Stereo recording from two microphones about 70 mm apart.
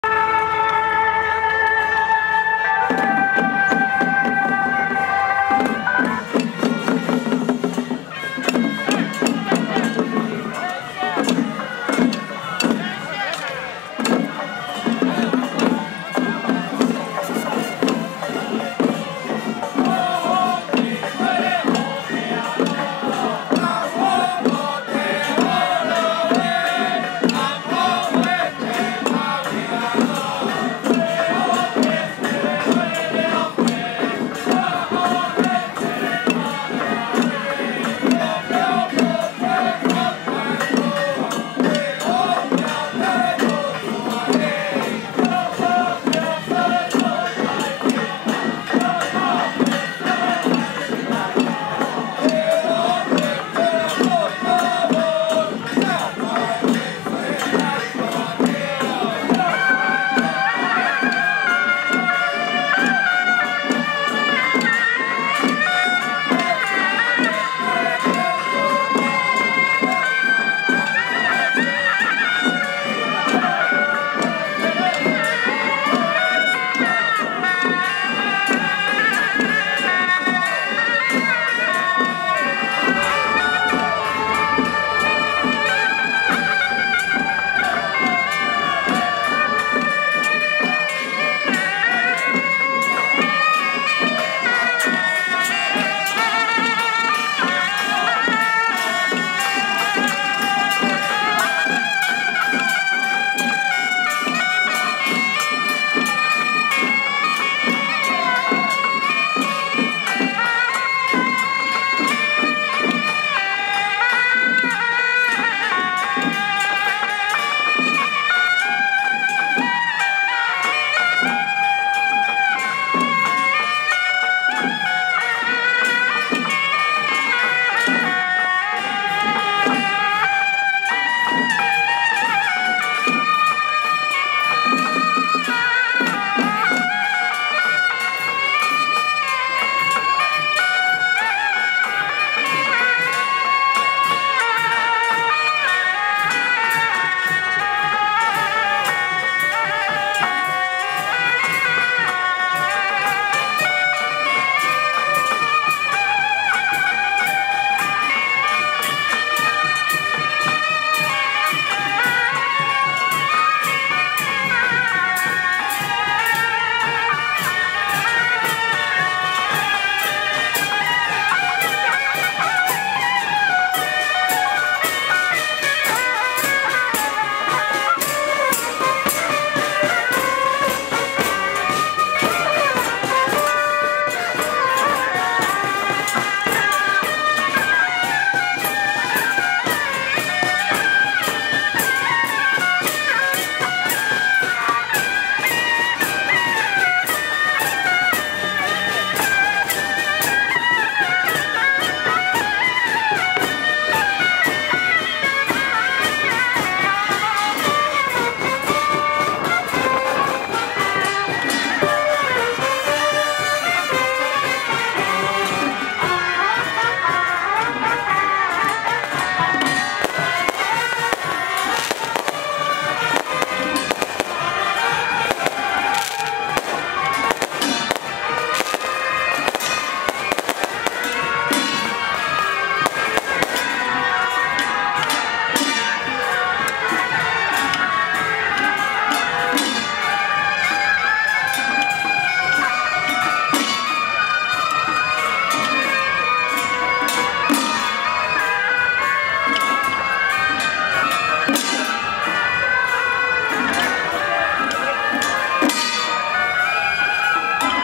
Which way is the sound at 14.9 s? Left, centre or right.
Right.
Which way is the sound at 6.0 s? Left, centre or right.
Right.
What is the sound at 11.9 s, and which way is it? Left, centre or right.
Music, right.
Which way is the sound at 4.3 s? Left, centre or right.
Centre.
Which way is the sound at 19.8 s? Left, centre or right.
Right.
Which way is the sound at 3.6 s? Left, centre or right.
Right.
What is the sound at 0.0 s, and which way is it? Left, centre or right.
Vehicle, centre.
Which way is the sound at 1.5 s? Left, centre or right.
Centre.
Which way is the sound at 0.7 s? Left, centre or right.
Centre.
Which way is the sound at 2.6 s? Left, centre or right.
Centre.